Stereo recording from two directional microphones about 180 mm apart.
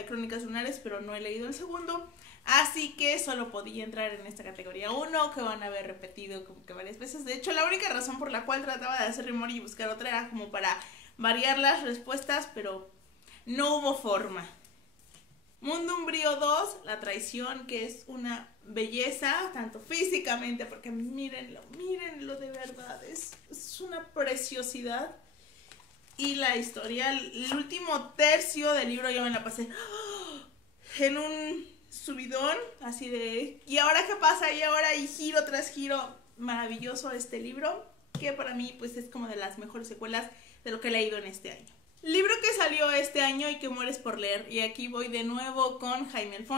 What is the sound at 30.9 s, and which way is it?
A woman's voice, 20° left (ahead or behind).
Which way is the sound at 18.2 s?
15° left (ahead or behind).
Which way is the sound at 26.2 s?
15° left (ahead or behind).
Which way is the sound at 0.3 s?
15° left (ahead or behind).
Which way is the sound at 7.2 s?
15° left (ahead or behind).